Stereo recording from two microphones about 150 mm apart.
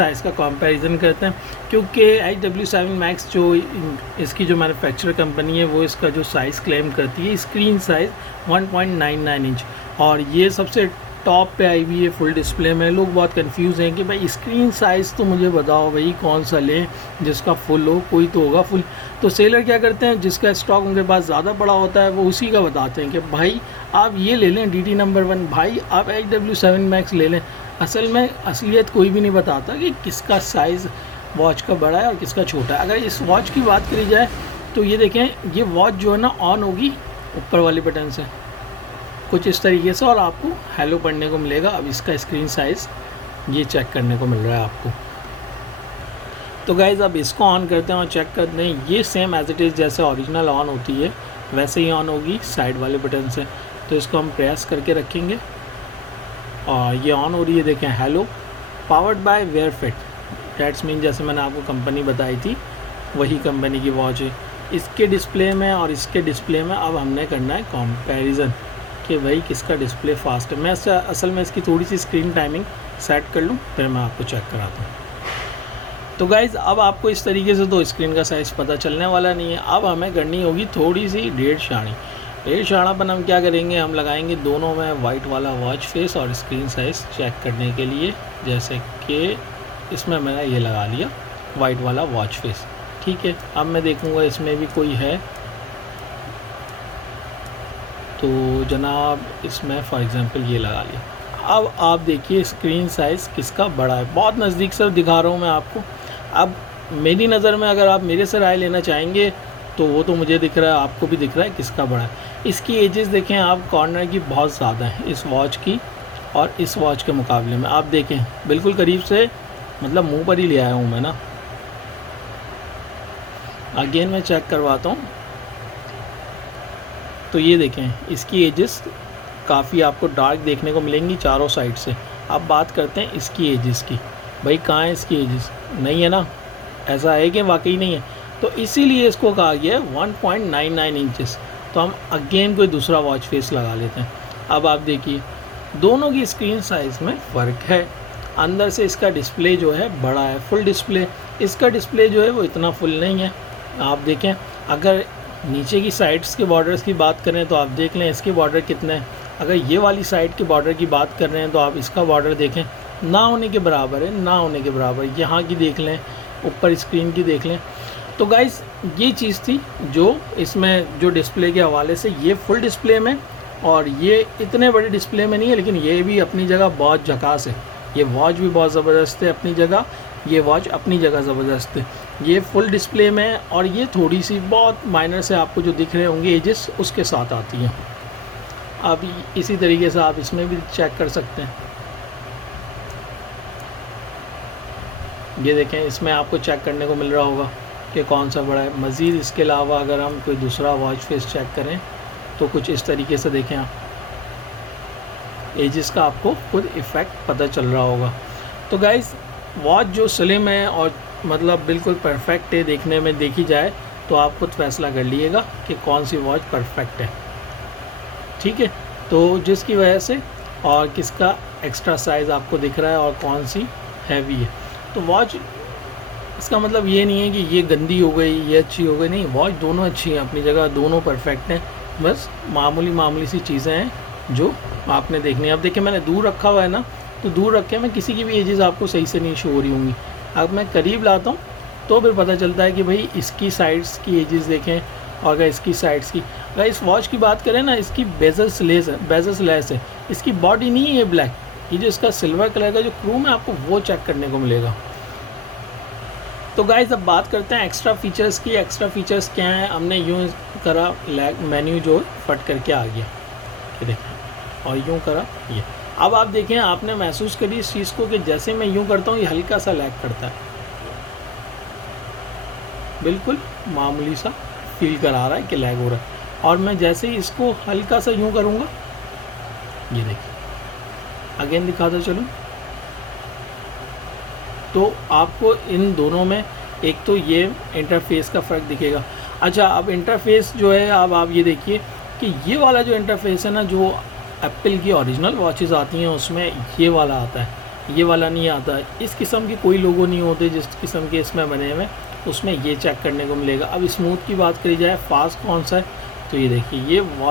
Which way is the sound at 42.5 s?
90° left.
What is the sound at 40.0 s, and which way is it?
A man's voice, 75° left (ahead or behind).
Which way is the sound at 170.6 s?
80° left.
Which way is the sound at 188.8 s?
60° left (ahead or behind).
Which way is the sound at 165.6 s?
60° left (ahead or behind).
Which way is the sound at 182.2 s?
65° left (ahead or behind).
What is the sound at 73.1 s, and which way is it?
A man's voice, 50° left (ahead or behind).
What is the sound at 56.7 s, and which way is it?
Speech, 65° left (ahead or behind).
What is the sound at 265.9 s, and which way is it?
Speech, 50° left (ahead or behind).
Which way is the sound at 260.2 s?
55° left (ahead or behind).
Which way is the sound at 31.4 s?
60° left (ahead or behind).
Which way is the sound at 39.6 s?
90° left.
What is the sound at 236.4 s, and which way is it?
Speech, 60° left (ahead or behind).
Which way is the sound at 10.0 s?
55° left (ahead or behind).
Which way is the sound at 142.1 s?
55° left (ahead or behind).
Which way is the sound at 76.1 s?
55° left (ahead or behind).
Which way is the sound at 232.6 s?
65° left (ahead or behind).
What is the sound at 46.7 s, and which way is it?
Speech, 55° left (ahead or behind).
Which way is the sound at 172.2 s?
65° left (ahead or behind).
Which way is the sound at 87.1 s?
50° left (ahead or behind).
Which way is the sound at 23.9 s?
70° left (ahead or behind).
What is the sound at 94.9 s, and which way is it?
Speech, 55° left (ahead or behind).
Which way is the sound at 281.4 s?
60° left (ahead or behind).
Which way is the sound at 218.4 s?
60° left (ahead or behind).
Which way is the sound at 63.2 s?
60° left (ahead or behind).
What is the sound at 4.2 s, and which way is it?
Speech, 80° left.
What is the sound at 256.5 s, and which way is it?
Speech, 55° left (ahead or behind).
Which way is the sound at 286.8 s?
65° left (ahead or behind).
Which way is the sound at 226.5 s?
55° left (ahead or behind).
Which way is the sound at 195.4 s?
60° left (ahead or behind).